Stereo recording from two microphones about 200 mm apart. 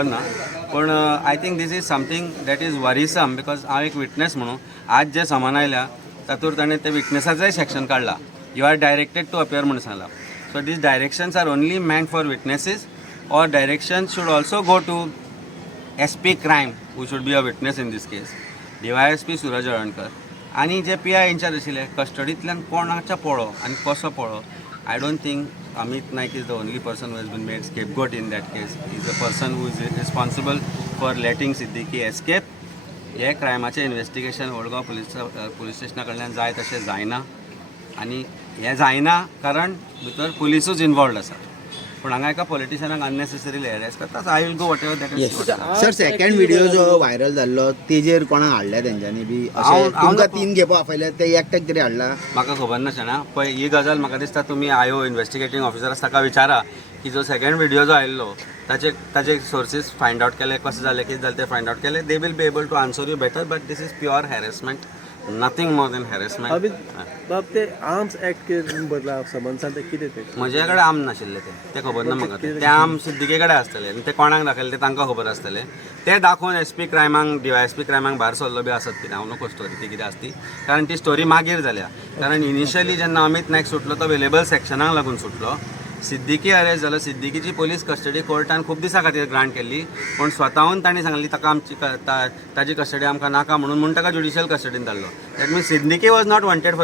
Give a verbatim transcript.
पण I think this is something that is वरिसम because हांव एक विटनेस म्हणून आज जे सामान आयल्या तातूंत ताणें ते विटनेसाचेंय सेक्शन काडला. You R directed to appear म्हणून सांगला. So this directions R only meant for विटनेसीस or directions should also go to S P crime who should be a witness in this case, D Y S P Suraj Alankar. आणि J P I in-charge आशिल्ले कस्टडींतल्यान कोणाच्या पळो आनी कसो पळो. I don't think Amit Naik is the only person who has been made scapegoat in that case. He is the person who is responsible for letting Siddiqui escape. हे क्रायमाचें investigation ओल्डगांव police police स्टेशना कडल्यान जाय तशें जायना आनी हें जायना कारण भितर पुलिसूच इन्वॉल्वड आसा. पण हांगा एका पॉलिटिशियनाक अननेसेसरीली हॅरेस करतात. I will go what ever that is. Sir second video जो व्हायरल जाल्लो तेजेर कोणाक हाडल्या तेंच्यांनी बी तुमकां तीन खेपो आपयले ते एकट्याक तरी हाडला म्हाका खबर नासतना. पळय ही गजाल म्हाका दिसता तुमी आयो इन्व्हेस्टिगेटींग ऑफिसर आसा ताका विचारा की जो सेकंड व्हिडिओ जो आयिल्लो ताचे ताचे सोर्सीस फायंड आउट केले कशें जालें कितें जालें ते फायंड आउट केले. They will be able to answer you better but this is pure harassment. Nothing more than harassment. बाब ते आर्म्स एक्ट बदला समन्सान ते कितें ते म्हजे कडेन आर्म नाशिल्ले ते ते खबर ना म्हाका. ते आर्म सिद्दीकी कडेन आसतले आनी ते कोणाक दाखयले ते तांकां खबर आसतले. ते दाखोवन S P क्रायमांक D Y S P क्रायमांक भायर सरलो बी आसत कितें हांव नको स्टोरी ती कितें आसती कारण ती स्टोरी मागीर जाल्या. कारण इनिशियली जेन्ना अमित नायक सुटलो तो अवेलेबल सेक्शनाक लागून सुटलो. सिद्दीकी अरेस्ट जालो. सिद्दीकीची पुलीस कस्टडी कोर्टान खूब दिसां खातीर ग्रांट केल्ली पण स्वताहून तांणी सांगली ताका आमची ताजी कस्टडी आमकां नाका म्हणून म्हणून ताका ज्युडिशियल कस्टडीन धाडलो. That means Siddiqui was not wanted for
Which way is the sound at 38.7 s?
5° left (ahead or behind).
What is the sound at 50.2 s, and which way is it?
A man's voice, 45° right (ahead or behind).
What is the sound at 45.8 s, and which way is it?
A man's voice, 50° right (ahead or behind).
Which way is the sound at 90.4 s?
Centre (ahead or behind).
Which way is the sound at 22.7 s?
15° left (ahead or behind).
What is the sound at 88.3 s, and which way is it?
Speech, 10° left (ahead or behind).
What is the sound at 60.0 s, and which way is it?
Speech, 5° left (ahead or behind).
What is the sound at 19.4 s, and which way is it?
Speech, centre (ahead or behind).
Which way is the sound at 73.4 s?
15° left (ahead or behind).